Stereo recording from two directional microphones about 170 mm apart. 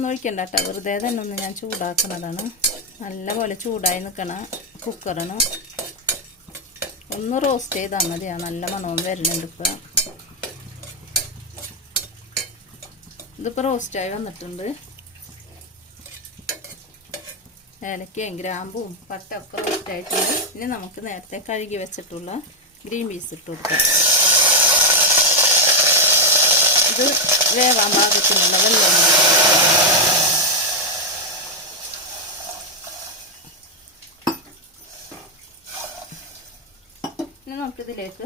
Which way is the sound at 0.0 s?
45° left (ahead or behind).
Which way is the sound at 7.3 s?
45° left (ahead or behind).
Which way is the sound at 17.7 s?
50° left (ahead or behind).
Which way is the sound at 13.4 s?
45° left (ahead or behind).